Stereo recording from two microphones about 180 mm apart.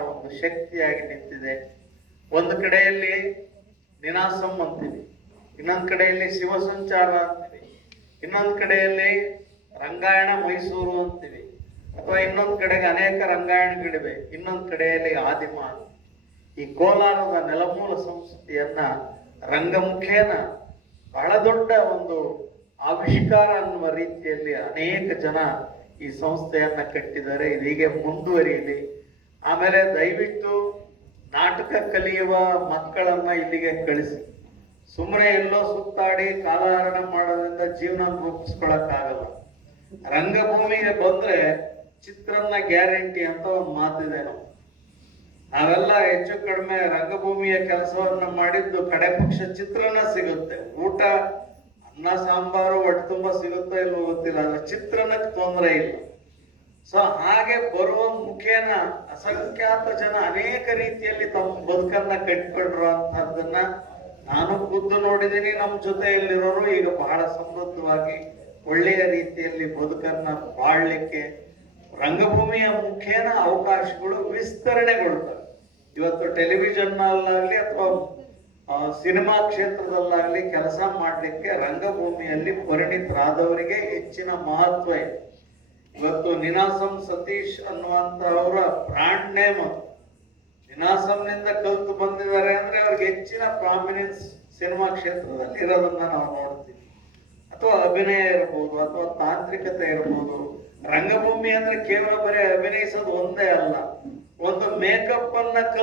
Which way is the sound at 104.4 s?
55° right (ahead or behind).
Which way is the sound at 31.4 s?
55° right (ahead or behind).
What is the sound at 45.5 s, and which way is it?
Speech, 55° right (ahead or behind).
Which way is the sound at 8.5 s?
55° right (ahead or behind).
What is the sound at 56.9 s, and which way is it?
Speech, 60° right (ahead or behind).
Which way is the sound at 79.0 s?
55° right (ahead or behind).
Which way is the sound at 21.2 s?
60° right (ahead or behind).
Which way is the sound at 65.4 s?
60° right (ahead or behind).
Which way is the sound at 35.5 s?
60° right (ahead or behind).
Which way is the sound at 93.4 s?
60° right (ahead or behind).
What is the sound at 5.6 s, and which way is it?
A man's voice, 60° right (ahead or behind).